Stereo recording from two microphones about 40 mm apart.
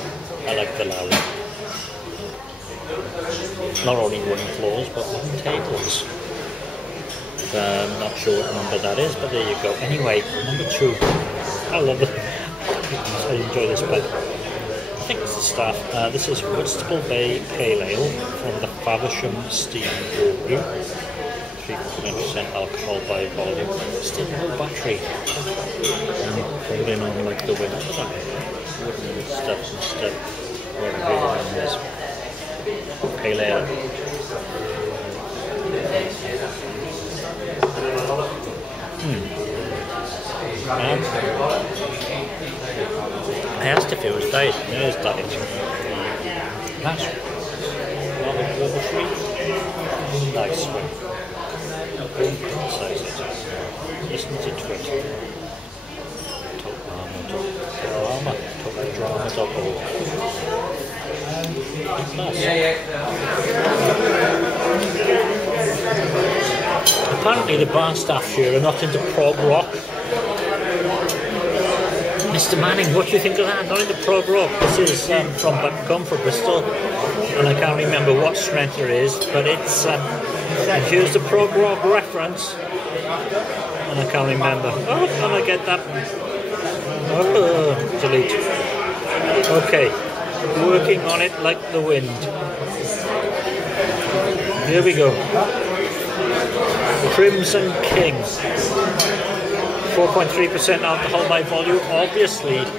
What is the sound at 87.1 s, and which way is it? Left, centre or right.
Speech, centre.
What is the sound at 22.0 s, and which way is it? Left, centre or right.
Speech, centre.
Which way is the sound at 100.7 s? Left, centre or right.
Centre.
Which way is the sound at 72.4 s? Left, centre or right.
Centre.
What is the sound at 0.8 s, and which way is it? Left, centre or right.
Speech, right.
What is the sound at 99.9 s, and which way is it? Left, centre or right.
Speech, right.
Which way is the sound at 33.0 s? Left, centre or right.
Centre.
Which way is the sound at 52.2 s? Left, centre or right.
Centre.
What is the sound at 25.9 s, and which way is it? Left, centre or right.
Speech, right.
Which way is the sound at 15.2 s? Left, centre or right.
Right.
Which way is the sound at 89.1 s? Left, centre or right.
Centre.